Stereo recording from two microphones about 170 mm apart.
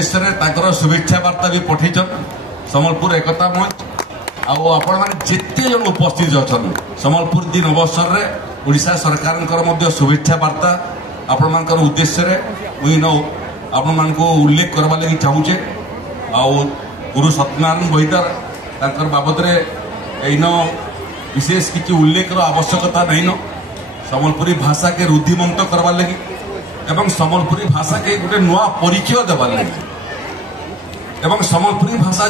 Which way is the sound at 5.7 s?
30° left (ahead or behind).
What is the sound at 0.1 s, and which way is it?
A man's voice, 30° left (ahead or behind).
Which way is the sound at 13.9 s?
35° left (ahead or behind).